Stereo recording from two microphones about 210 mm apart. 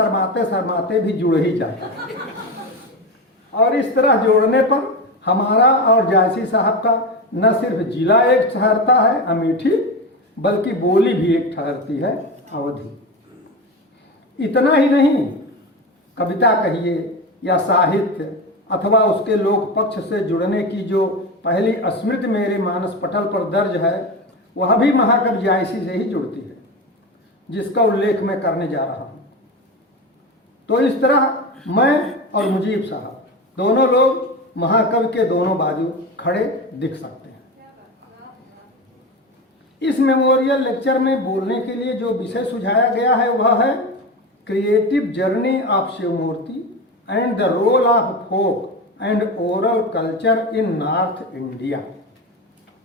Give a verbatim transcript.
शर्माते शर्माते भी जुड़ ही जाते और इस तरह जोड़ने पर हमारा और जायसी साहब का न सिर्फ जिला एक ठहरता है अमेठी, बल्कि बोली भी एक ठहरती है अवधी। इतना ही नहीं, कविता कहिए या साहित्य अथवा उसके लोक पक्ष से जुड़ने की जो पहली स्मृति मेरे मानस पटल पर दर्ज है वह भी महाकवि जायसी से ही जुड़ती है, जिसका उल्लेख मैं करने जा रहा हूँ। तो इस तरह मैं और मुजीब साहब दोनों लोग महाकवि के दोनों बाजू खड़े दिख सकते हैं। इस मेमोरियल लेक्चर में बोलने के लिए जो विषय सुझाया गया है वह है creative journey of Shivamurthy and the role of folk and oral culture in north India.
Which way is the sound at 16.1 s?
55° left (ahead or behind).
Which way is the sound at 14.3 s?
55° left (ahead or behind).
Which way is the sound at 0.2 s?
55° left (ahead or behind).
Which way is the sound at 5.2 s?
55° left (ahead or behind).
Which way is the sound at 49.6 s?
55° left (ahead or behind).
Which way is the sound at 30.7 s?
55° left (ahead or behind).